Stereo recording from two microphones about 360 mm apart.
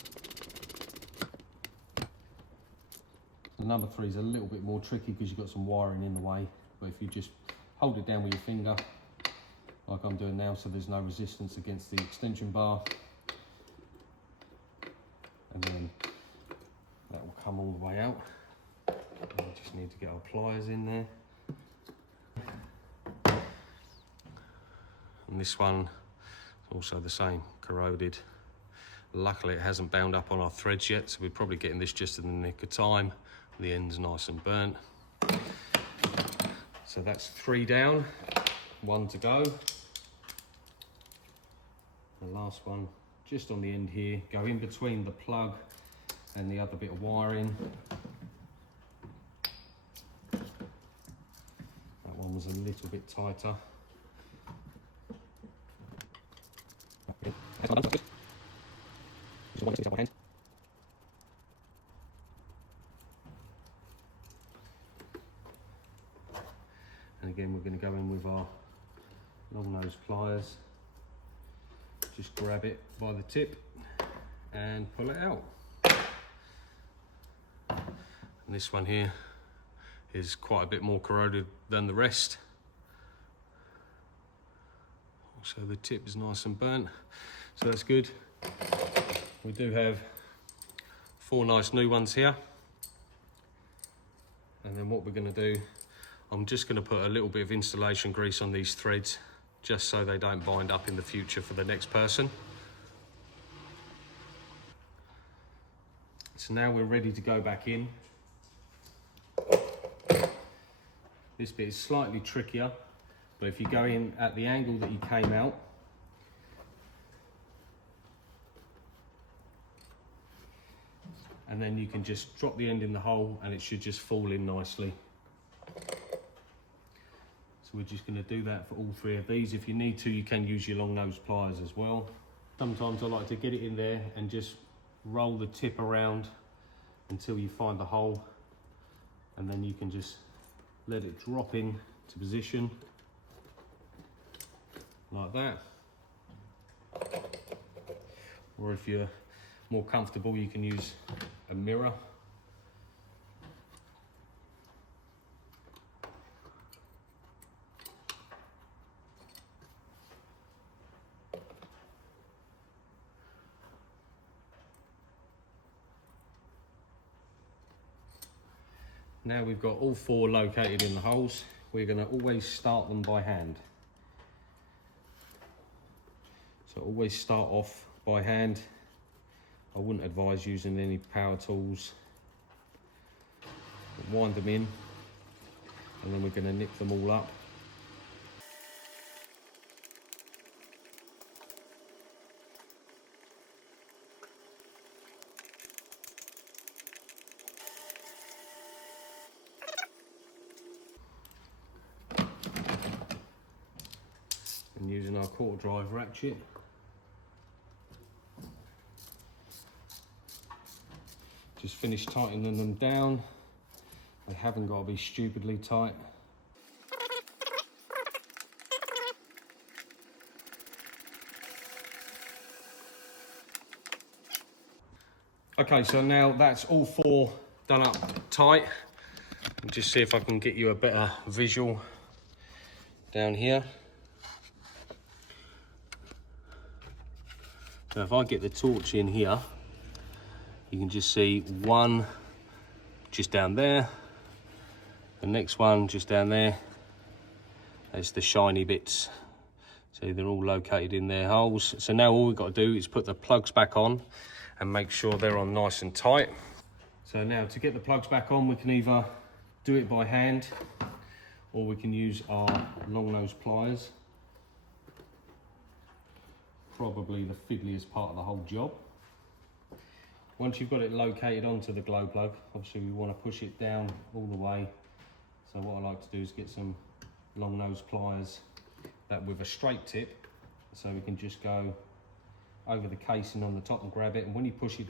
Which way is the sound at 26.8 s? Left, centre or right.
Left.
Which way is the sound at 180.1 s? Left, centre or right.
Left.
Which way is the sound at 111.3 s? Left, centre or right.
Left.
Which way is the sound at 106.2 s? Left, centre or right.
Left.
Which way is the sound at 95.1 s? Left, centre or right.
Left.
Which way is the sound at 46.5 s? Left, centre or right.
Centre.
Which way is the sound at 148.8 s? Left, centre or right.
Left.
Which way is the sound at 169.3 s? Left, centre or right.
Left.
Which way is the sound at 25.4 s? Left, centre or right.
Left.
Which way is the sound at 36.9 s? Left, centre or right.
Left.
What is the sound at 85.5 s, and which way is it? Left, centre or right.
Speech, left.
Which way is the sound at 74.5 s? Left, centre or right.
Left.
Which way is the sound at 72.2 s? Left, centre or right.
Left.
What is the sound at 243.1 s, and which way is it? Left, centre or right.
Speech, centre.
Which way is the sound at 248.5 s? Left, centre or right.
Centre.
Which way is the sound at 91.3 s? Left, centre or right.
Left.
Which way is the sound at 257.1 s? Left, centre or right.
Left.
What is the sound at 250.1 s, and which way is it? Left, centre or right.
Speech, centre.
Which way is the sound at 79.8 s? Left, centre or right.
Left.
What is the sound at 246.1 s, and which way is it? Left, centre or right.
Speech, centre.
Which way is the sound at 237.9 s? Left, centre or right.
Centre.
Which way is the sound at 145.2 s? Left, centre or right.
Left.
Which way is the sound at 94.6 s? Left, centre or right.
Left.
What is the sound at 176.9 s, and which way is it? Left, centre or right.
Speech, left.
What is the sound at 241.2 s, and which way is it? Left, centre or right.
Speech, centre.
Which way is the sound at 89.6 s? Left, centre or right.
Centre.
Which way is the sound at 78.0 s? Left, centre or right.
Left.